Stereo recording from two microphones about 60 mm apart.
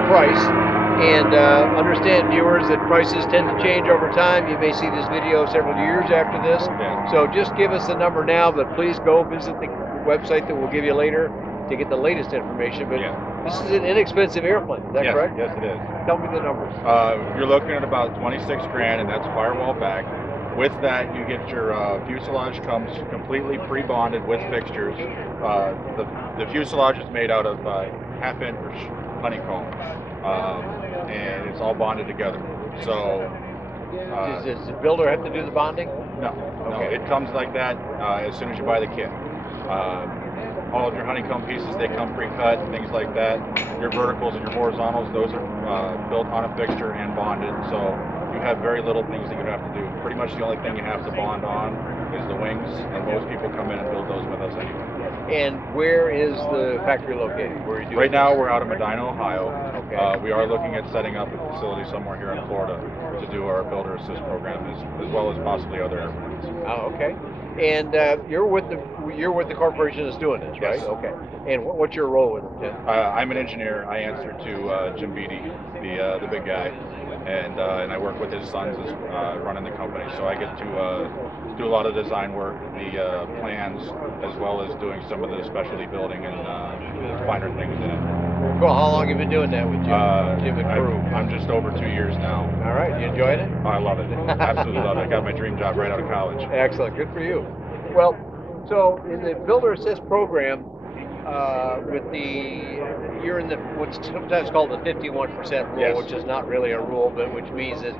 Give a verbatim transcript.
price. And uh, understand, viewers, that prices tend to change over time. You may see this video several years after this. Yeah. So just give us the number now, but please go visit the website that we'll give you later to get the latest information. But yeah. This is an inexpensive airplane, is that yes, correct? Yes, it is. Tell me the numbers. Uh, you're looking at about twenty-six grand, and that's firewall back. With that, you get your uh, fuselage comes completely pre-bonded with fixtures. Uh, the, the fuselage is made out of uh, half-inch honeycomb, um, and it's all bonded together. So, uh, does, does the builder have to do the bonding? No, okay. no, it comes like that uh, as soon as you buy the kit. Uh, all of your honeycomb pieces, they come pre-cut, things like that. Your verticals and your horizontals, those are uh, built on a fixture and bonded. So you have very little things that you have to do. Pretty much the only thing you have to bond on is the wings, and most people come in and build those with us anyway. And where is the factory located? Where are you doing right now, we're out of Medina, Ohio. Okay. Uh, we are looking at setting up a facility somewhere here in Florida to do our Builder Assist program, as, as well as possibly other airplanes. Oh, okay. And uh, you're with the you're with the corporation that's doing this, right? Yes. Okay. And what, what's your role with it? Uh, I'm an engineer. I answer to uh, Jim Beatty, the uh, the big guy, and uh, and I work with his sons as uh, running the company. So I get to uh, do a lot of design work, the uh, plans, as well as doing some of the specialty building and uh, finer things in it. Well, how long have you been doing that with Jim, uh, Jim and crew? I'm just over two years now. All right, you enjoying it? Oh, I love it. Absolutely love it. I got my dream job right out of college. Excellent, good for you. Well, so in the Builder Assist program, uh, with the you're in the what's sometimes called the fifty-one percent rule, yes. which is not really a rule, but which means that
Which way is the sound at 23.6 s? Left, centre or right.
Right.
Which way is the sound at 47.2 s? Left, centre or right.
Centre.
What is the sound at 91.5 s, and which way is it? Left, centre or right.
Speech, right.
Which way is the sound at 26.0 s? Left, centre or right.
Centre.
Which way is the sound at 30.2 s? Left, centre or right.
Centre.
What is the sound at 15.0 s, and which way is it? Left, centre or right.
Speech, centre.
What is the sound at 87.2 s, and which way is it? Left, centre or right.
Speech, centre.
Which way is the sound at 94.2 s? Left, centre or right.
Centre.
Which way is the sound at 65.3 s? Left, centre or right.
Centre.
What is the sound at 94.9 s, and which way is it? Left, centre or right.
Speech, centre.